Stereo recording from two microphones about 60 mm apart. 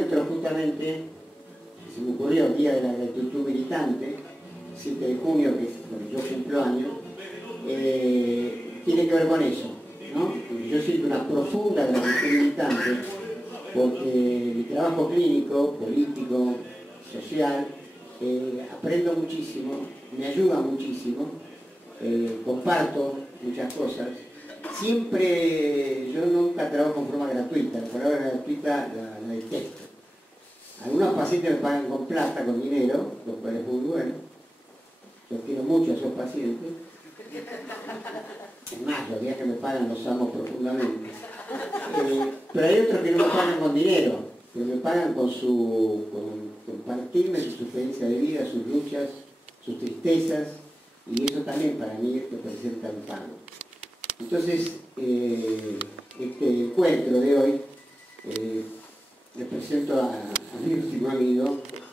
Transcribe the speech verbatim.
Pero justamente se me ocurrió el día de la gratitud militante, siete de junio, que es cuando yo cumplo años, eh, tiene que ver con eso, ¿no? Yo siento una profunda gratitud militante porque mi trabajo clínico, político, social, eh, aprendo muchísimo, me ayuda muchísimo, eh, comparto muchas cosas. Siempre, yo nunca trabajo en forma gratuita, la palabra gratuita la, la detesto. Algunos pacientes me pagan con plata, con dinero, lo cual es muy bueno. Yo quiero mucho a esos pacientes. Es más, los días que me pagan los amo profundamente. Eh, pero hay otros que no me pagan con dinero, que me pagan con su con compartirme su experiencia de vida, sus luchas, sus tristezas, y eso también para mí representa un pago. Entonces, eh, este encuentro de hoy, eh, le presento a, a mi último amigo,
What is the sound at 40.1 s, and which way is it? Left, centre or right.
A man's voice, left.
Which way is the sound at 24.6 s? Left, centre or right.
Left.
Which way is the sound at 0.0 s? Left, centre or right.
Centre.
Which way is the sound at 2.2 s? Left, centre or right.
Centre.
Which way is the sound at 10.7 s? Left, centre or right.
Centre.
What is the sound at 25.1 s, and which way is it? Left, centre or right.
A man's voice, centre.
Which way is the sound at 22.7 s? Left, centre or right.
Centre.